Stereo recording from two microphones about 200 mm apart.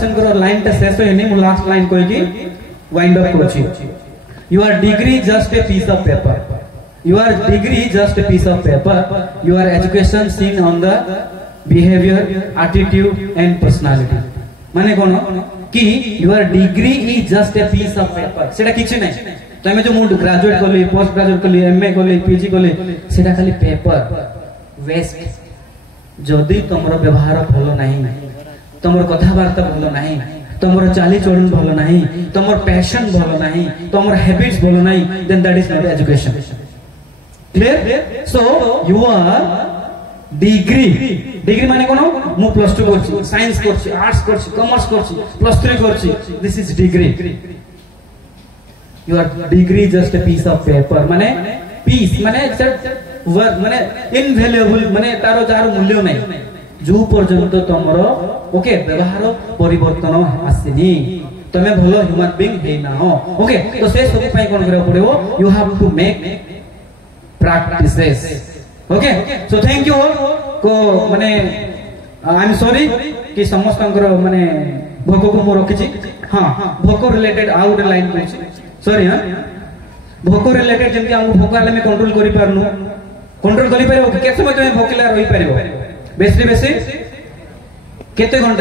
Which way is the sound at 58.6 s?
50° left (ahead or behind).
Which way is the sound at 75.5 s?
55° left (ahead or behind).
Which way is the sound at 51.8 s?
50° left (ahead or behind).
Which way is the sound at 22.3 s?
50° left (ahead or behind).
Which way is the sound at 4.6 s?
50° left (ahead or behind).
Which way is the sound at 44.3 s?
50° left (ahead or behind).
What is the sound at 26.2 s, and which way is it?
A woman's voice, 50° left (ahead or behind).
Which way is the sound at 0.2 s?
50° left (ahead or behind).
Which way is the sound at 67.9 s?
50° left (ahead or behind).